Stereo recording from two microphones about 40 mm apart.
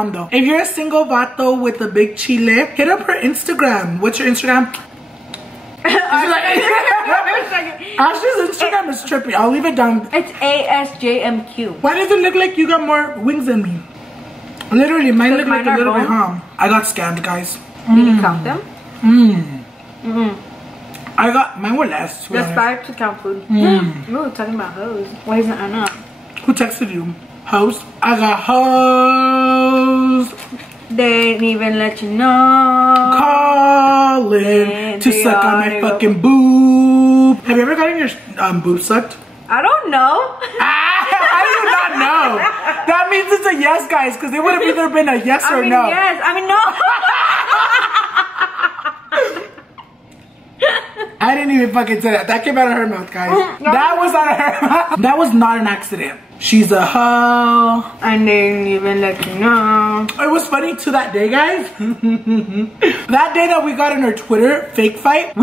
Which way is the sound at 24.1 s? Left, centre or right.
Centre.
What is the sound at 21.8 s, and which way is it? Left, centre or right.
Speech, right.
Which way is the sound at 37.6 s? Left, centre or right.
Centre.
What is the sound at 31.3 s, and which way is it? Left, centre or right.
Speech, left.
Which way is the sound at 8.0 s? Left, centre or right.
Right.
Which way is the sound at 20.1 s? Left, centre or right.
Centre.